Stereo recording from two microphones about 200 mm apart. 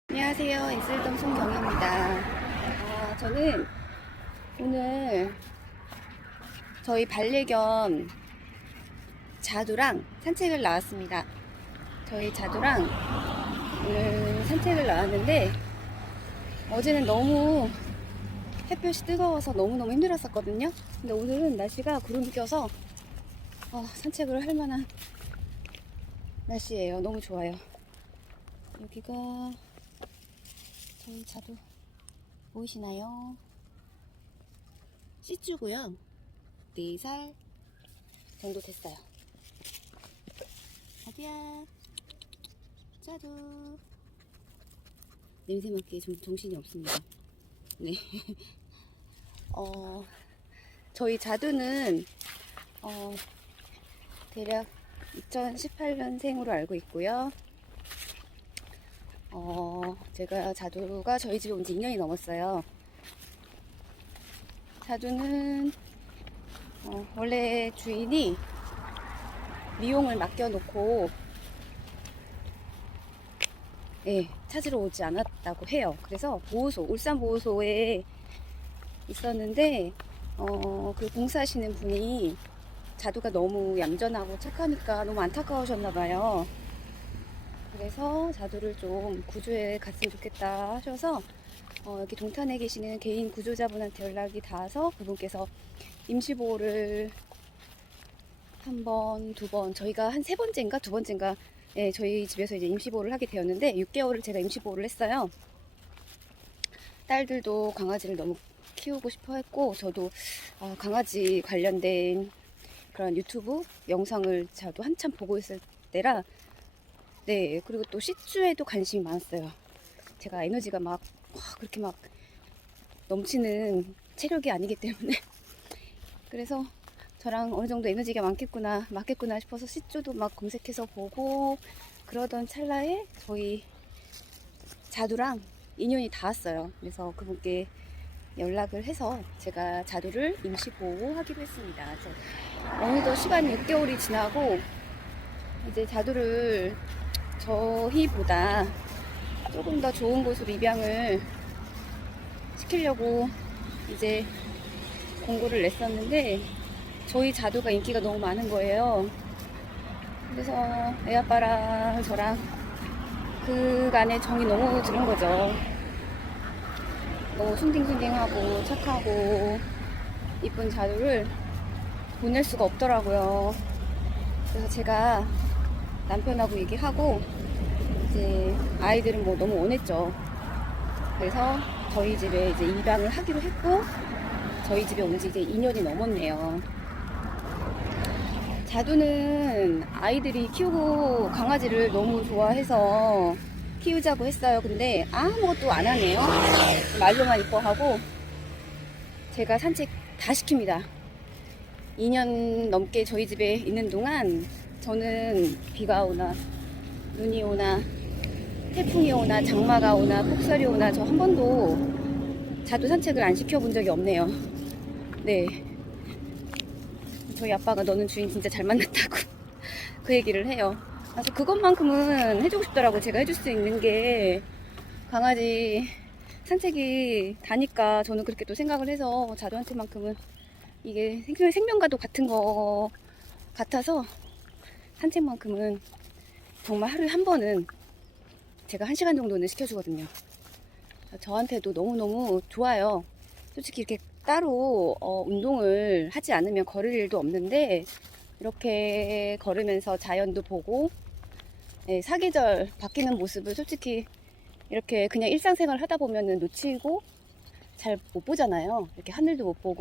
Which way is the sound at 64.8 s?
5° left (ahead or behind).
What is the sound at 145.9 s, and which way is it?
Speech, centre (ahead or behind).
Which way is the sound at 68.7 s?
10° left (ahead or behind).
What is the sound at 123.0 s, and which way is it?
Speech, centre (ahead or behind).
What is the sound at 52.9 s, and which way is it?
Speech, centre (ahead or behind).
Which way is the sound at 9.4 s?
Centre (ahead or behind).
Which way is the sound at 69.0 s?
5° right (ahead or behind).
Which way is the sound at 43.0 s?
25° left (ahead or behind).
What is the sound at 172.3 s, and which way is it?
Speech, centre (ahead or behind).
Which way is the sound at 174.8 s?
5° left (ahead or behind).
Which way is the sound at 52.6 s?
5° left (ahead or behind).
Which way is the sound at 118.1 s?
Centre (ahead or behind).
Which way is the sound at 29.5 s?
35° left (ahead or behind).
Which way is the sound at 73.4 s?
5° right (ahead or behind).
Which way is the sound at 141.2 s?
65° left (ahead or behind).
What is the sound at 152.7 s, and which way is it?
Speech, 5° right (ahead or behind).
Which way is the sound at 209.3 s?
Centre (ahead or behind).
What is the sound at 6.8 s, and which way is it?
Speech, centre (ahead or behind).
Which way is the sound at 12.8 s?
30° right (ahead or behind).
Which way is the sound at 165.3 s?
35° right (ahead or behind).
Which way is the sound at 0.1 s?
5° left (ahead or behind).